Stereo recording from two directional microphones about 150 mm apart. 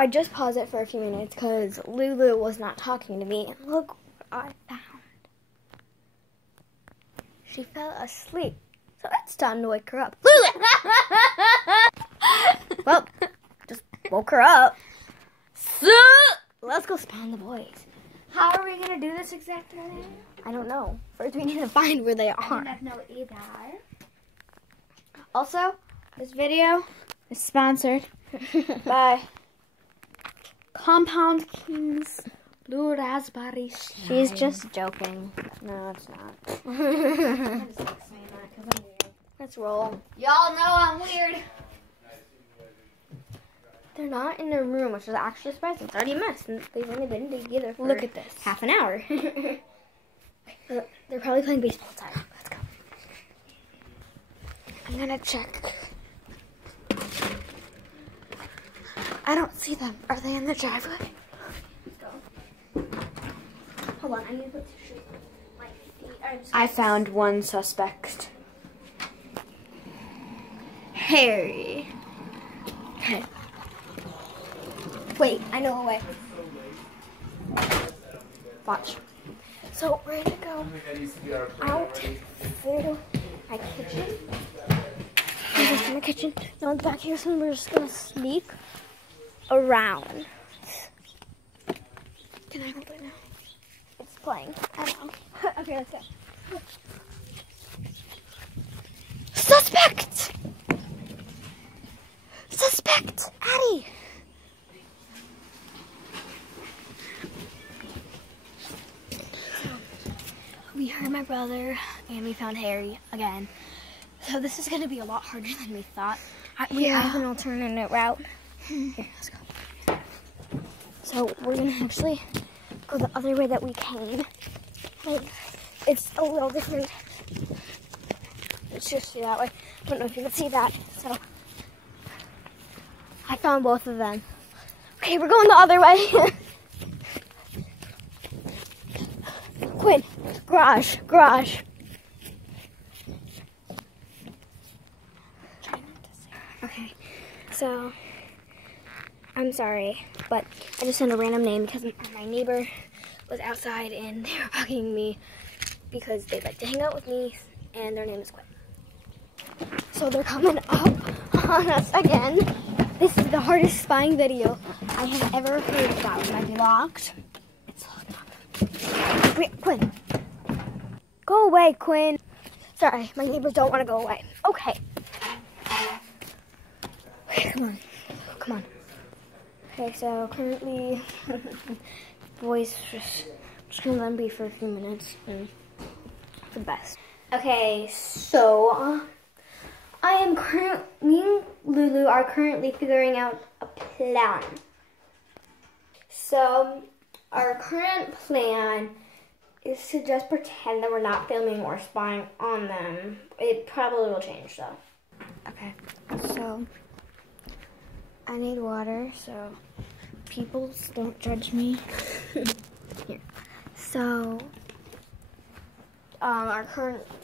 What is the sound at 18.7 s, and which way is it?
A woman's voice, 15° right (ahead or behind).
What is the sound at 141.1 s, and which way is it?
A woman's voice, 5° right (ahead or behind).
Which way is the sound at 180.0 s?
15° left (ahead or behind).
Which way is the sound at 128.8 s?
25° left (ahead or behind).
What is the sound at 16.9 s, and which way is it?
A woman's voice, 25° left (ahead or behind).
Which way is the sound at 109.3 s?
30° left (ahead or behind).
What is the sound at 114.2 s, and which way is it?
Speech, centre (ahead or behind).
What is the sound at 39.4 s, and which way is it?
Speech, 25° left (ahead or behind).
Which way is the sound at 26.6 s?
25° left (ahead or behind).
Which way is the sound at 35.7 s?
20° left (ahead or behind).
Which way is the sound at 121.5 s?
40° left (ahead or behind).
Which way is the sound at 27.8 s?
35° left (ahead or behind).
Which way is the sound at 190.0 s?
20° left (ahead or behind).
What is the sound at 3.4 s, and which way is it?
A woman's voice, 20° left (ahead or behind).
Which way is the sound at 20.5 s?
25° right (ahead or behind).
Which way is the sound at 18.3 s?
35° right (ahead or behind).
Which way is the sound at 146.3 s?
5° left (ahead or behind).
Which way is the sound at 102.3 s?
10° left (ahead or behind).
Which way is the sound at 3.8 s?
Centre (ahead or behind).